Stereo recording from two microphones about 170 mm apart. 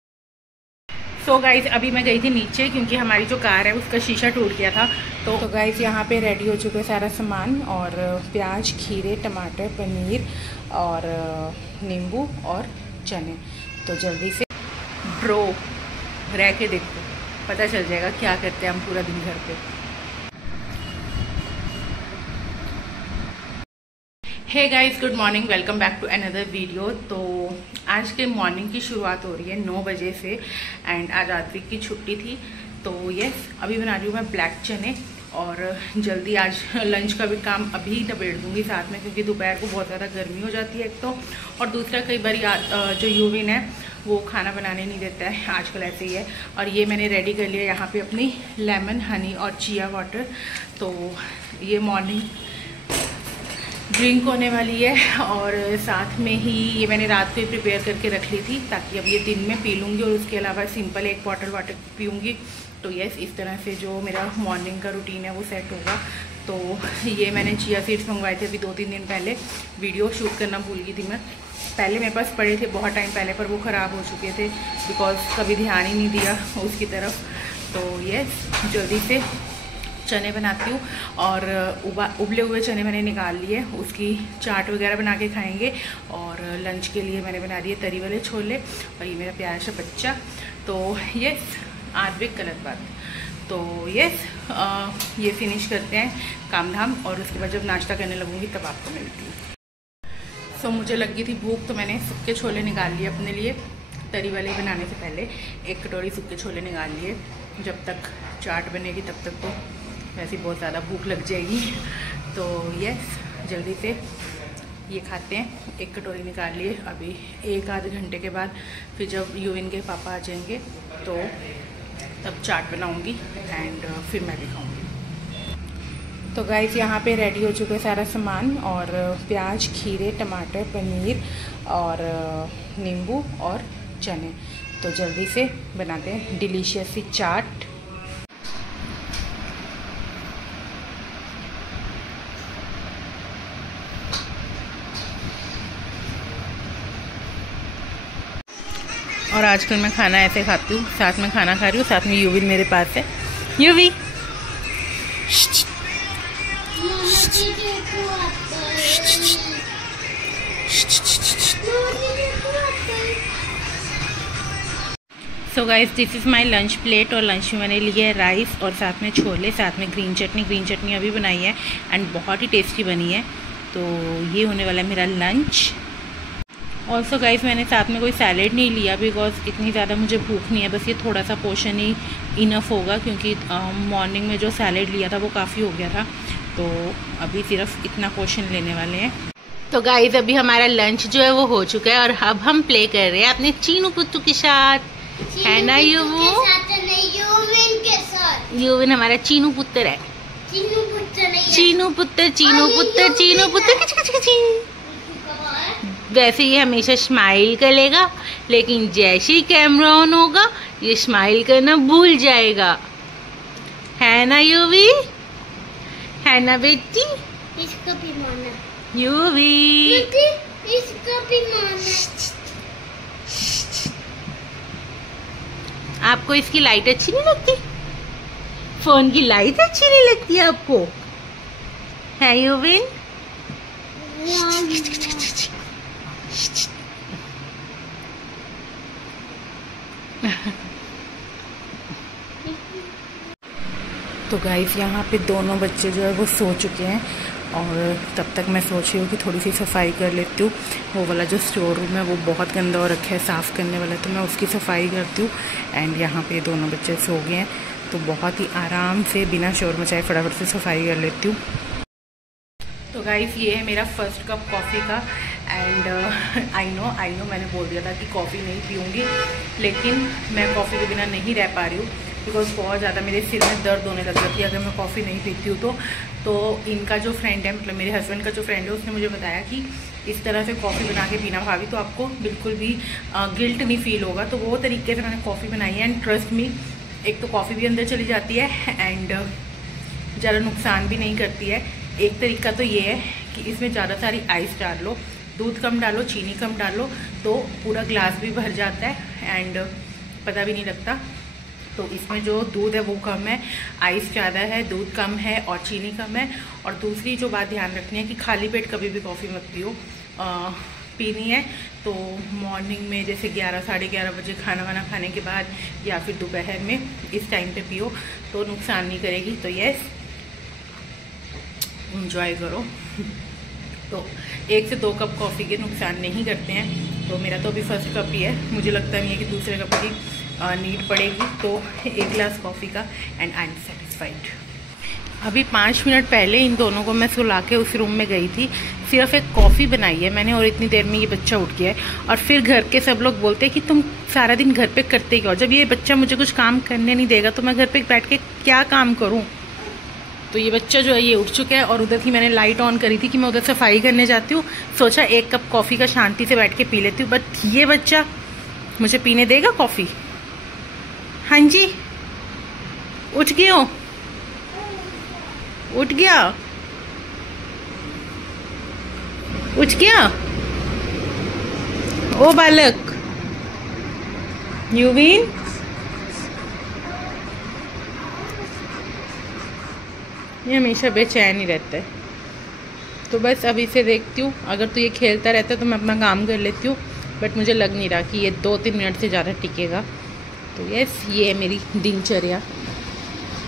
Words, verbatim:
सो so guys अभी मैं गई थी नीचे क्योंकि हमारी जो कार है उसका शीशा टूट गया था। तो तो गाइज यहाँ पे रेडी हो चुका है सारा सामान, और प्याज, खीरे, टमाटर, पनीर और नींबू और चने। तो जल्दी से ब्रो रह के देखो, पता चल जाएगा क्या करते हैं हम पूरा दिन घर पे। Hey guys, good morning, welcome back to another video. तो आज के मॉर्निंग की शुरुआत हो रही है नौ बजे से, एंड आज आद्विक की छुट्टी थी। तो यस, अभी बना रही हूँ मैं ब्लैक चने, और जल्दी आज लंच का भी काम अभी निबेड़ दूँगी साथ में, क्योंकि दोपहर को बहुत ज़्यादा गर्मी हो जाती है एक तो, और दूसरा कई बार जो यूविन है वो खाना बनाने नहीं देता है, आजकल ऐसे ही है। और ये मैंने रेडी कर लिया यहाँ पे अपनी लेमन, हनी और चिया वाटर। तो ये मॉर्निंग ड्रिंक होने वाली है, और साथ में ही ये मैंने रात को ही प्रिपेयर करके रख ली थी ताकि अब ये दिन में पी लूँगी, और उसके अलावा सिंपल एक बॉटल वाटर पीऊँगी। तो यस, इस तरह से जो मेरा मॉर्निंग का रूटीन है वो सेट होगा। तो ये मैंने चिया सीड्स मंगवाए थे अभी दो तीन दिन पहले, वीडियो शूट करना भूल गई थी मैं। पहले मेरे पास पड़े थे बहुत टाइम पहले, पर वो ख़राब हो चुके थे बिकॉज कभी ध्यान ही नहीं दिया उसकी तरफ। तो यस, जल्दी से चने बनाती हूँ, और उबा उबले हुए चने मैंने निकाल लिए, उसकी चाट वगैरह बना के खाएंगे। और लंच के लिए मैंने बना दिए तरी वाले छोले, और ये मेरा प्यारा सा बच्चा। तो यस, आद्विक गलत बात। तो यस, ये फिनिश करते हैं काम धाम, और उसके बाद जब नाश्ता करने लगूँगी तब आपको मिलती हूँ। सो so, मुझे लगी थी भूख, तो मैंने सूखे छोले निकाल लिए अपने लिए। तरी वाले बनाने से पहले एक कटोरी सूखे छोले निकाल लिए, जब तक चाट बनेगी तब तक तो वैसे बहुत ज़्यादा भूख लग जाएगी। तो यस, जल्दी से ये खाते हैं। एक कटोरी निकाल लिए, अभी एक आधे घंटे के बाद फिर जब यूविन के पापा आ जाएंगे तो तब चाट बनाऊंगी, एंड फिर मैं भी खाऊंगी। तो गाइस यहाँ पे रेडी हो चुका है सारा सामान, और प्याज, खीरे, टमाटर, पनीर और नींबू और चने। तो जल्दी से बनाते हैं डिलीशियस सी चाट। और आजकल मैं खाना ऐसे खाती हूँ, साथ में खाना खा रही हूँ, साथ में यूवी मेरे पास है। UV so guys, this is my lunch plate, और लंच में मैंने लिया है राइस और साथ में छोले, साथ में ग्रीन चटनी। ग्रीन चटनी अभी बनाई है एंड बहुत ही टेस्टी बनी है। तो ये होने वाला है मेरा लंच। ऑल्सो गाइस, मैंने साथ में कोई सैलेड नहीं लिया बिकॉज इतनी ज़्यादा मुझे भूख नहीं है, बस ये थोड़ा सा पोर्शन ही इनफ होगा, क्योंकि मॉर्निंग में जो सैलेड लिया था वो काफ़ी हो गया था। तो अभी सिर्फ इतना पोर्शन लेने वाले हैं। तो गाइस, अभी हमारा लंच जो है वो हो चुका है, और अब हम प्ले कर रहे हैं अपने चीनू पुत्तू के साथ, है ना यूविन? यूविन हमारा चीनू पुत्र है। चीनू पुत्र चीनू पुत्र चीनू पुत्र चीनू पुत्र वैसे ये हमेशा स्माइल करेगा, लेकिन जैसे ही कैमरा ऑन होगा ये स्माइल करना भूल जाएगा, है ना यूवी? Hannah Betty. इसका भी माना. Yuvi. इसका भी माना. आपको इसकी लाइट अच्छी नहीं लगती? फोन की लाइट अच्छी नहीं लगती आपको? है युविन? तो गाइस यहाँ पे दोनों बच्चे जो है वो सो चुके हैं और तब तक मैं सोच रही हूँ कि थोड़ी सी सफाई कर लेती हूँ। वो वाला जो स्टोर रूम है वो बहुत गंदा हो रखा है, साफ़ करने वाला, तो मैं उसकी सफाई करती हूँ। एंड यहाँ पे दोनों बच्चे सो गए हैं तो बहुत ही आराम से बिना शोर मचाए फटाफट से सफाई कर लेती हूँ। तो गाइस ये है मेरा फर्स्ट कप कॉफ़ी का। And I know I know मैंने बोल दिया था कि कॉफ़ी नहीं पीऊँगी, लेकिन मैं कॉफ़ी के बिना नहीं रह पा रही हूँ बिकॉज़ बहुत ज़्यादा मेरे सिर में दर्द होने लग जाती है अगर मैं कॉफ़ी नहीं पीती हूँ तो। तो इनका जो फ्रेंड है, मतलब मेरे हस्बैंड का जो फ्रेंड है, उसने मुझे बताया कि इस तरह से कॉफ़ी बना के पीना भाभी तो आपको बिल्कुल भी गिल्ट नहीं फील होगा। तो वो तरीके से मैंने कॉफ़ी बनाई है एंड ट्रस्ट मी, एक तो कॉफ़ी भी अंदर चली जाती है एंड ज़्यादा नुकसान भी नहीं करती है। एक तरीका तो ये है कि इसमें ज़्यादा सारी आइस डाल लो, दूध कम डालो, चीनी कम डालो, तो पूरा ग्लास भी भर जाता है एंड पता भी नहीं लगता। तो इसमें जो दूध है वो कम है, आइस ज़्यादा है, दूध कम है और चीनी कम है। और दूसरी जो बात ध्यान रखनी है कि खाली पेट कभी भी कॉफ़ी मत पियो। पीनी है तो मॉर्निंग में जैसे ग्यारह साढ़े ग्यारह बजे खाना वाना खाने के बाद या फिर दोपहर में, इस टाइम पे पियो तो नुकसान नहीं करेगी। तो यस, एंजॉय करो। तो एक से दो कप कॉफ़ी के नुकसान नहीं करते हैं। तो मेरा तो अभी फर्स्ट कप ही है, मुझे लगता नहीं है कि दूसरे कप की नीड पड़ेगी। तो एक गिलास कॉफ़ी का एंड आई एम सेटिस्फाइड। अभी पाँच मिनट पहले इन दोनों को मैं सुला के उस रूम में गई थी, सिर्फ एक कॉफ़ी बनाई है मैंने और इतनी देर में ये बच्चा उठ गया है। और फिर घर के सब लोग बोलते हैं कि तुम सारा दिन घर पे करते क्या हो? जब ये बच्चा मुझे कुछ काम करने नहीं देगा तो मैं घर पे बैठ के क्या काम करूँ? तो ये बच्चा जो है ये उठ चुका है और उधर ही मैंने लाइट ऑन करी थी कि मैं उधर सफाई करने जाती हूँ। सोचा एक कप कॉफ़ी का शांति से बैठ के पी लेती हूँ, बट ये बच्चा मुझे पीने देगा कॉफ़ी? हाँ जी, उठ गए हो? उठ गया उठ गया ओ बालक युविन, ये हमेशा बेचैन ही रहता है। तो बस अब इसे देखती हूँ, अगर तो ये खेलता रहता है तो मैं अपना काम कर लेती हूँ, बट मुझे लग नहीं रहा कि ये दो तीन मिनट से ज़्यादा टिकेगा। तो यस, ये है मेरी दिनचर्या।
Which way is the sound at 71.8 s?
5° left (ahead or behind).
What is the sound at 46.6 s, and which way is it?
A woman's voice, 5° left (ahead or behind).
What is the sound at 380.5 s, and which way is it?
A woman's voice, 10° left (ahead or behind).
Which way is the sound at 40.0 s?
5° left (ahead or behind).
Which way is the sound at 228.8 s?
30° left (ahead or behind).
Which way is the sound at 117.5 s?
5° left (ahead or behind).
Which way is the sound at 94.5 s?
5° left (ahead or behind).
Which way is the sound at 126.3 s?
Centre (ahead or behind).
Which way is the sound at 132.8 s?
5° right (ahead or behind).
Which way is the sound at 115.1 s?
5° left (ahead or behind).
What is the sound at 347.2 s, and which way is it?
A woman's voice, 15° left (ahead or behind).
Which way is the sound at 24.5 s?
5° left (ahead or behind).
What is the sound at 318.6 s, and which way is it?
A woman's voice, 5° left (ahead or behind).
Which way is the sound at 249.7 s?
15° left (ahead or behind).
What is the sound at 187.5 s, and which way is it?
A woman's voice, centre (ahead or behind).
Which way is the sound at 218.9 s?
15° left (ahead or behind).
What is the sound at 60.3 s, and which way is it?
A woman's voice, centre (ahead or behind).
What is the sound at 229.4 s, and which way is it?
A woman's voice, 15° left (ahead or behind).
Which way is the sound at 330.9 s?
5° left (ahead or behind).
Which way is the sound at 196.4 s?
55° left (ahead or behind).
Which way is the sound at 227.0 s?
20° left (ahead or behind).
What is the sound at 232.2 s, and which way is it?
A woman's voice, 15° left (ahead or behind).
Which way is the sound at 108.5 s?
5° left (ahead or behind).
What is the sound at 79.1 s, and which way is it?
Speech, 5° left (ahead or behind).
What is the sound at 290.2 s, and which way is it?
A woman's voice, 10° left (ahead or behind).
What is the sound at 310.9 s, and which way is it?
A woman's voice, 10° left (ahead or behind).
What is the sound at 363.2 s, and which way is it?
A woman's voice, 10° left (ahead or behind).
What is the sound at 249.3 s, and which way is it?
Speech, centre (ahead or behind).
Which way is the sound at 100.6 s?
Centre (ahead or behind).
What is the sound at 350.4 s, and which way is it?
Speech, 30° left (ahead or behind).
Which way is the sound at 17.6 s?
5° left (ahead or behind).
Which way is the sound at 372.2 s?
10° left (ahead or behind).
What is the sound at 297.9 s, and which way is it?
A woman's voice, 5° left (ahead or behind).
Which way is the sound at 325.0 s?
10° left (ahead or behind).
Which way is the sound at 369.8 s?
10° left (ahead or behind).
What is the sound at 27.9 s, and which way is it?
Speech, 5° left (ahead or behind).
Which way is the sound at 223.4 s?
Centre (ahead or behind).